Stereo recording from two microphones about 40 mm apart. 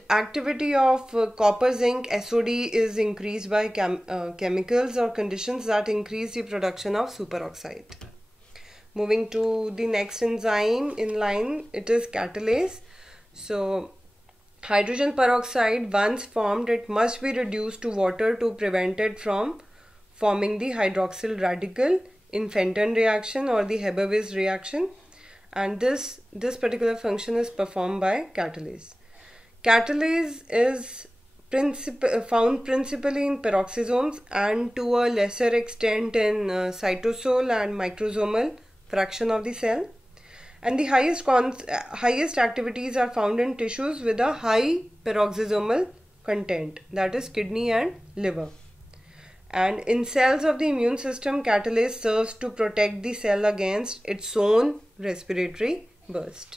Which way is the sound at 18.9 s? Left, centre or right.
Centre.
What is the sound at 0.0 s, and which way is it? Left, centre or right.
Speech, centre.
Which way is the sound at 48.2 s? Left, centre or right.
Right.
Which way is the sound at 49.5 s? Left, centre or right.
Centre.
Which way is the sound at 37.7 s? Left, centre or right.
Centre.